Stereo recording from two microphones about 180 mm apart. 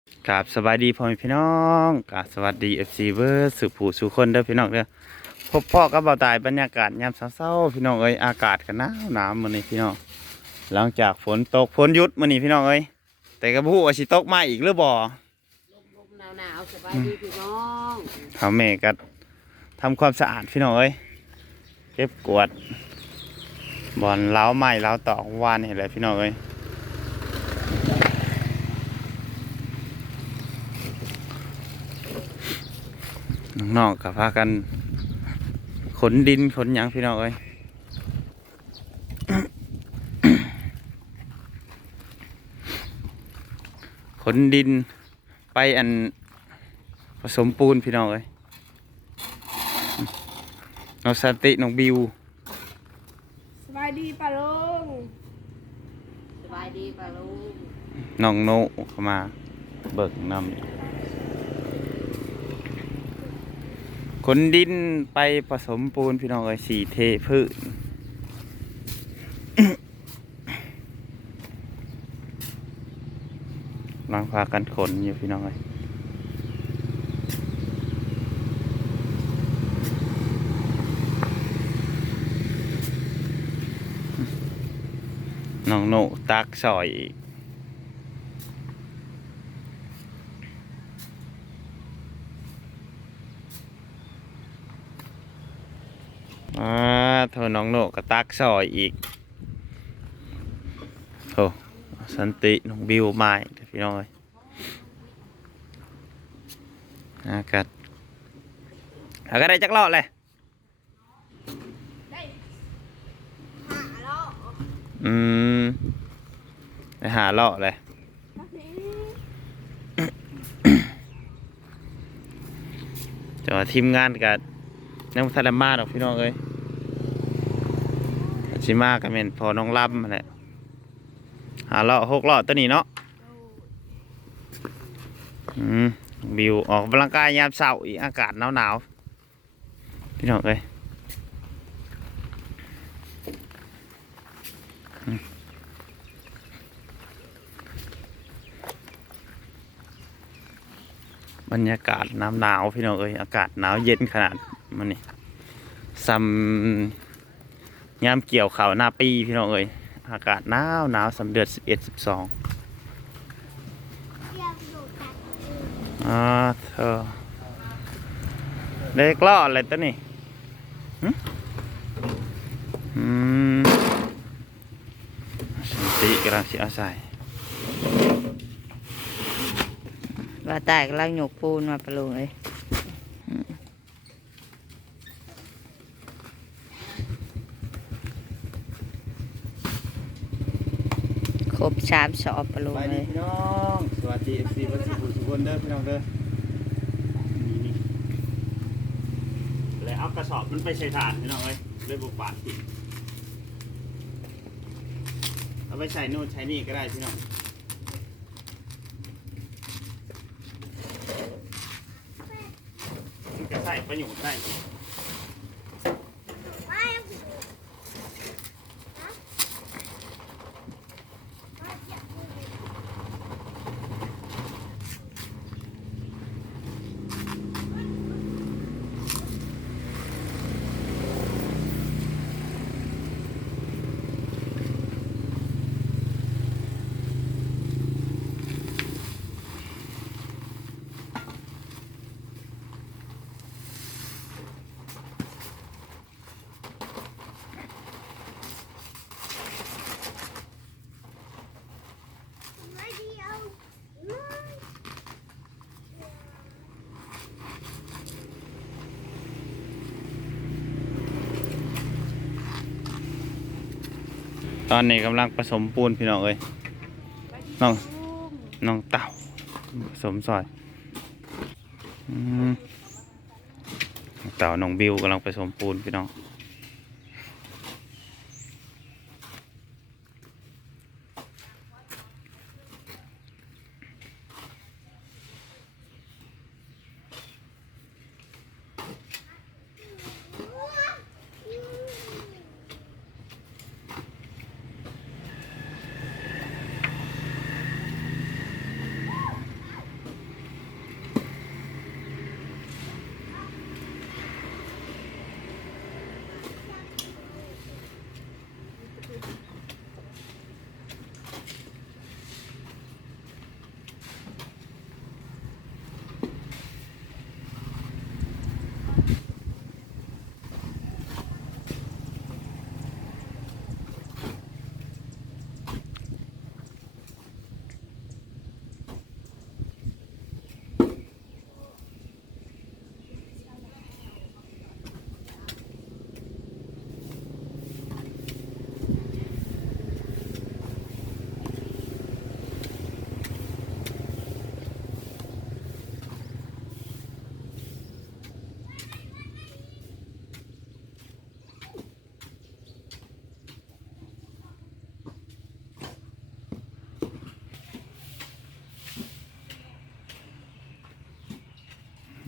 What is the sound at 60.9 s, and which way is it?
Vehicle, 50° left (ahead or behind).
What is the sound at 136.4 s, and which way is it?
Speech, 5° left (ahead or behind).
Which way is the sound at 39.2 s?
10° right (ahead or behind).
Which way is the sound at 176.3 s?
5° right (ahead or behind).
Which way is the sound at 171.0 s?
10° right (ahead or behind).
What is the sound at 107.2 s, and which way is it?
Speech, 10° right (ahead or behind).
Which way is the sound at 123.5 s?
Centre (ahead or behind).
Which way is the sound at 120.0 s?
15° right (ahead or behind).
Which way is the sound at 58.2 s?
15° right (ahead or behind).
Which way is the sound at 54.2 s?
40° right (ahead or behind).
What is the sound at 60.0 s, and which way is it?
Speech, 25° right (ahead or behind).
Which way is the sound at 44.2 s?
5° right (ahead or behind).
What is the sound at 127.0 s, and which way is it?
Vehicle, 40° left (ahead or behind).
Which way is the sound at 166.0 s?
5° right (ahead or behind).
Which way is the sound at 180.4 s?
Centre (ahead or behind).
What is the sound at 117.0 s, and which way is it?
Speech, 10° right (ahead or behind).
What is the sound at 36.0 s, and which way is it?
Speech, 15° right (ahead or behind).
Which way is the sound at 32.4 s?
Centre (ahead or behind).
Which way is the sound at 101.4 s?
5° left (ahead or behind).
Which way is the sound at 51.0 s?
10° right (ahead or behind).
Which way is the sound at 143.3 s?
55° right (ahead or behind).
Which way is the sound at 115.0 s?
15° right (ahead or behind).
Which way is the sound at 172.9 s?
Centre (ahead or behind).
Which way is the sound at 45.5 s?
10° right (ahead or behind).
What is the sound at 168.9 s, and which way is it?
Speech, 5° right (ahead or behind).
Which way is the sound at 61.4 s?
40° left (ahead or behind).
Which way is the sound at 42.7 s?
20° right (ahead or behind).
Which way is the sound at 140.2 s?
Centre (ahead or behind).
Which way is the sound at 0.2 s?
5° right (ahead or behind).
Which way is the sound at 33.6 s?
10° right (ahead or behind).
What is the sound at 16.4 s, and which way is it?
Speech, 35° right (ahead or behind).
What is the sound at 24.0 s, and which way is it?
Speech, 5° right (ahead or behind).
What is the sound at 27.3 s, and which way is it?
Vehicle, 5° left (ahead or behind).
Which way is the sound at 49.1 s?
30° right (ahead or behind).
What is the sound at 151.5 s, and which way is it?
Speech, 5° right (ahead or behind).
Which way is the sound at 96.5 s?
5° right (ahead or behind).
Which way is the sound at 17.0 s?
5° right (ahead or behind).